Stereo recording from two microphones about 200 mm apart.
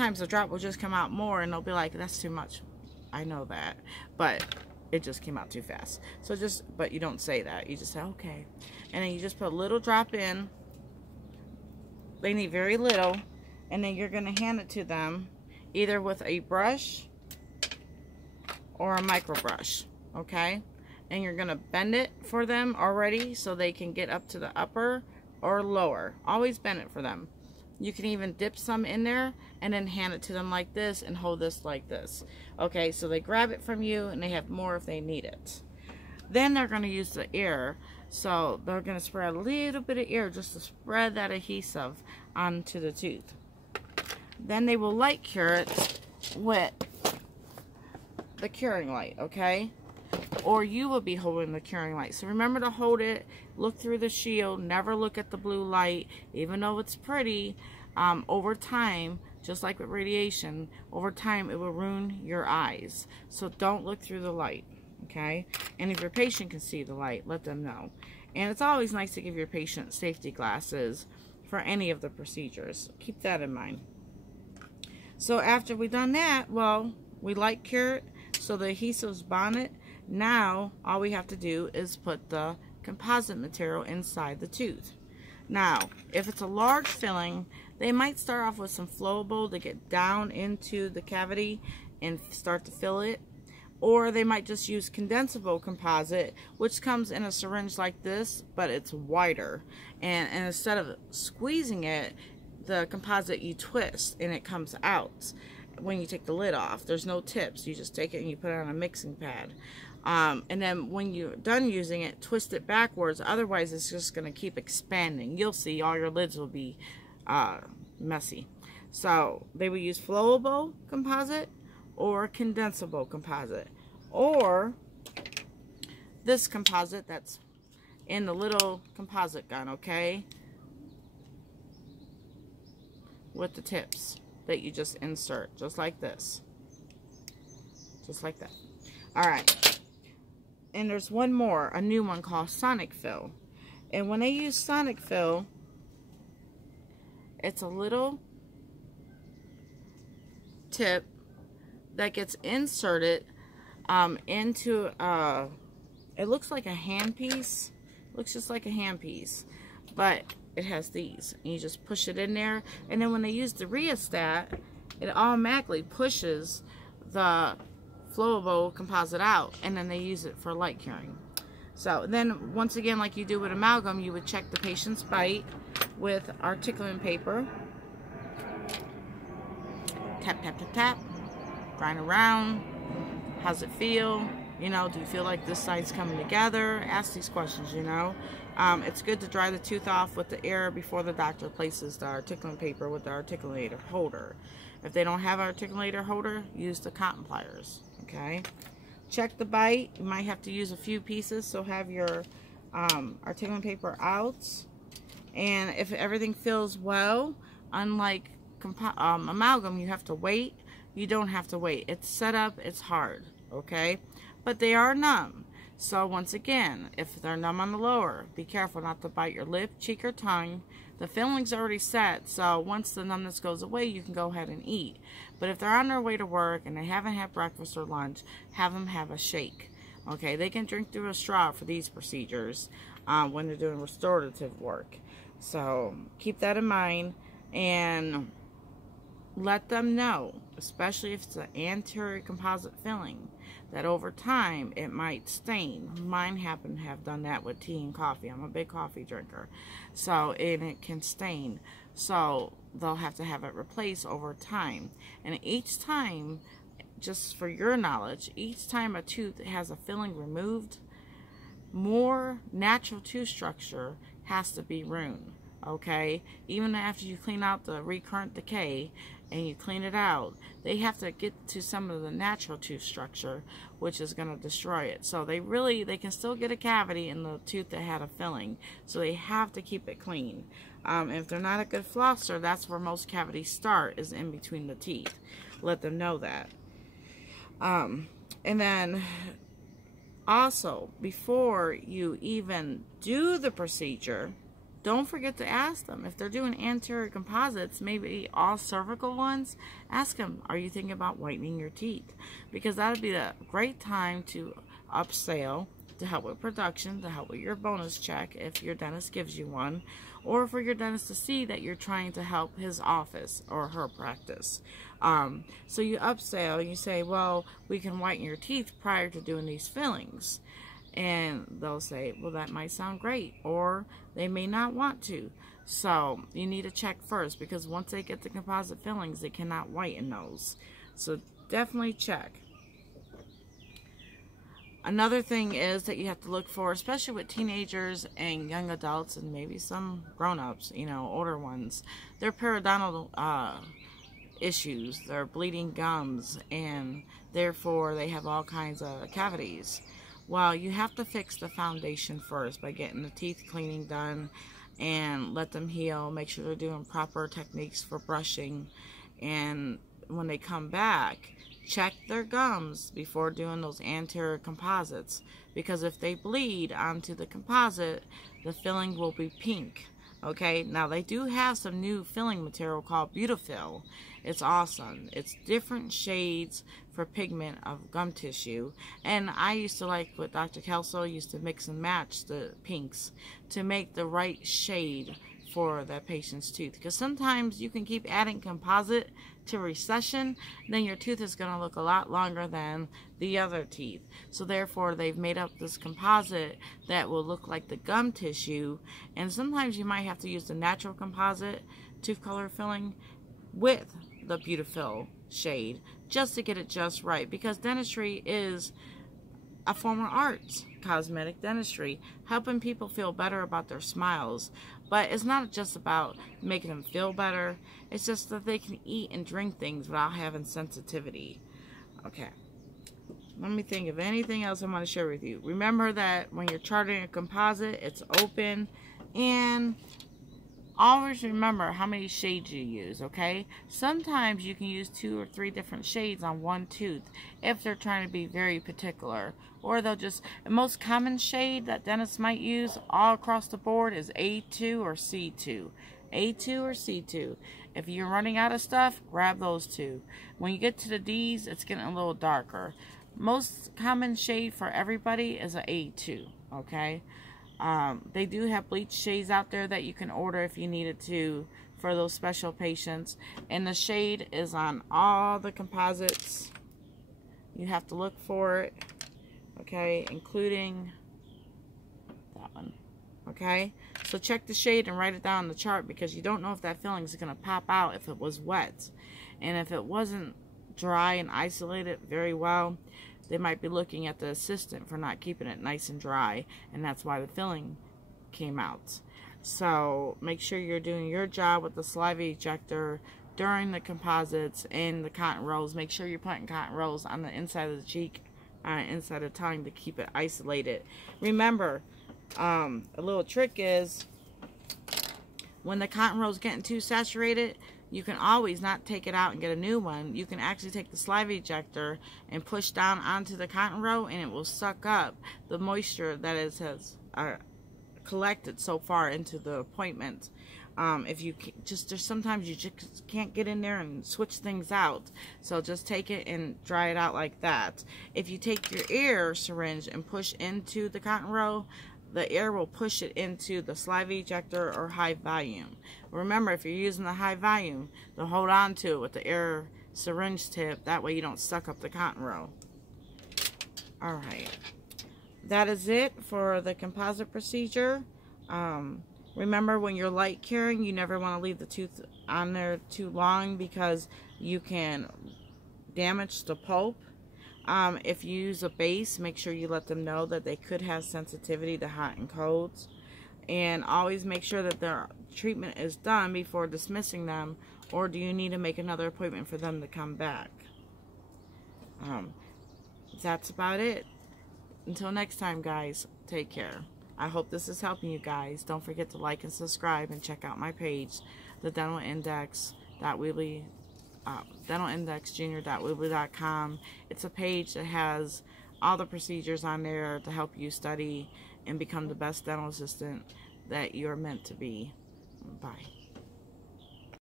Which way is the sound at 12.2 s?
Centre (ahead or behind).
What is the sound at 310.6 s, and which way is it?
Speech, 5° right (ahead or behind).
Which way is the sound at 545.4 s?
5° right (ahead or behind).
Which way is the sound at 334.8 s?
5° right (ahead or behind).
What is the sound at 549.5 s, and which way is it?
Speech, 10° right (ahead or behind).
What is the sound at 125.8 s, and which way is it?
Speech, 5° right (ahead or behind).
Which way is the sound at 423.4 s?
5° right (ahead or behind).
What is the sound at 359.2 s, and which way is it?
Speech, 5° right (ahead or behind).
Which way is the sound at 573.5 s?
5° right (ahead or behind).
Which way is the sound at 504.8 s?
25° right (ahead or behind).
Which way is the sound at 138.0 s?
10° right (ahead or behind).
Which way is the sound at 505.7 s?
5° right (ahead or behind).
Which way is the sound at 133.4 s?
5° right (ahead or behind).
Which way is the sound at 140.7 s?
10° right (ahead or behind).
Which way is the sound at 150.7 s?
Centre (ahead or behind).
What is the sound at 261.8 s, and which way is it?
Speech, 10° right (ahead or behind).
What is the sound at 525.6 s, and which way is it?
Speech, 5° right (ahead or behind).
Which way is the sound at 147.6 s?
10° right (ahead or behind).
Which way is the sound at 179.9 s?
5° right (ahead or behind).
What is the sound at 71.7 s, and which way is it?
A woman's voice, 5° right (ahead or behind).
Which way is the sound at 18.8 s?
5° right (ahead or behind).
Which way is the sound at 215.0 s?
5° right (ahead or behind).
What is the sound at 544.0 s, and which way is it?
Speech, 5° right (ahead or behind).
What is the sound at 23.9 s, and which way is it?
Speech, centre (ahead or behind).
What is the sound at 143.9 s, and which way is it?
Speech, 10° right (ahead or behind).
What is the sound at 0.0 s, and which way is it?
Speech, centre (ahead or behind).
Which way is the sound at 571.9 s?
5° right (ahead or behind).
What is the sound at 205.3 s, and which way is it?
Speech, 5° right (ahead or behind).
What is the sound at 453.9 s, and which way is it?
A woman's voice, 10° right (ahead or behind).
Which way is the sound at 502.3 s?
5° right (ahead or behind).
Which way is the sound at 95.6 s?
5° right (ahead or behind).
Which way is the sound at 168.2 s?
Centre (ahead or behind).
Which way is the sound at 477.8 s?
5° right (ahead or behind).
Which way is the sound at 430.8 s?
5° right (ahead or behind).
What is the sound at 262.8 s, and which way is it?
Speech, 10° right (ahead or behind).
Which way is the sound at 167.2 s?
5° right (ahead or behind).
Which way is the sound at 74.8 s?
10° right (ahead or behind).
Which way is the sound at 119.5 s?
5° right (ahead or behind).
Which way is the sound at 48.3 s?
Centre (ahead or behind).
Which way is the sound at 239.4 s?
5° right (ahead or behind).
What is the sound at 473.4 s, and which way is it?
A woman's voice, 10° right (ahead or behind).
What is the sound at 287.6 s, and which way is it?
Speech, 10° right (ahead or behind).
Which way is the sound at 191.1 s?
5° right (ahead or behind).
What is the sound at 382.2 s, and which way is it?
Speech, 5° right (ahead or behind).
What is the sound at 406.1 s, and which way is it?
Speech, 5° right (ahead or behind).